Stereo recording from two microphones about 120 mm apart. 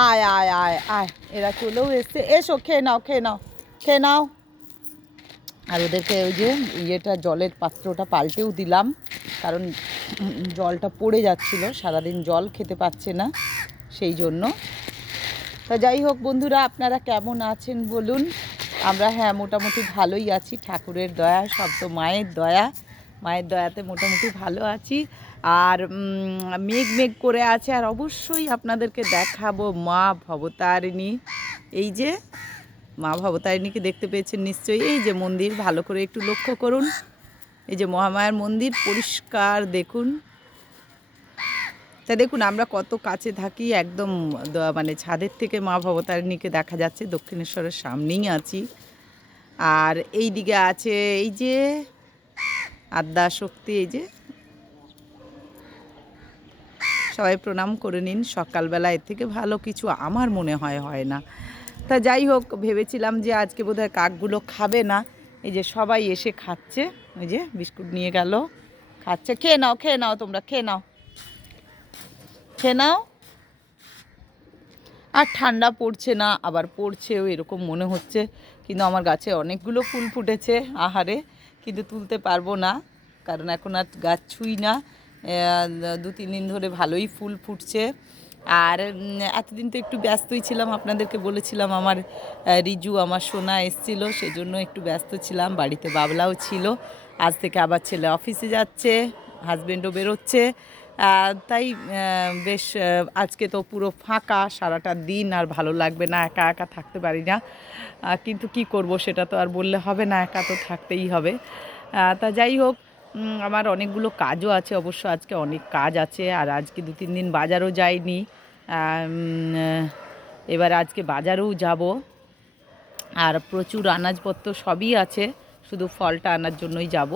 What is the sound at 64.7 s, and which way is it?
A woman's voice, 20° left (ahead or behind).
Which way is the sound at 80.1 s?
10° left (ahead or behind).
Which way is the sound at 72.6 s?
10° left (ahead or behind).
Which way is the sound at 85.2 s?
5° left (ahead or behind).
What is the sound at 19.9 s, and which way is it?
Speech, 5° right (ahead or behind).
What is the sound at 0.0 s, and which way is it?
Speech, 5° right (ahead or behind).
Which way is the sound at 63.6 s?
5° left (ahead or behind).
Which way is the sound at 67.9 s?
5° left (ahead or behind).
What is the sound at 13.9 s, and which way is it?
Speech, centre (ahead or behind).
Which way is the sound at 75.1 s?
Centre (ahead or behind).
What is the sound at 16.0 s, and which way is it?
Speech, 10° right (ahead or behind).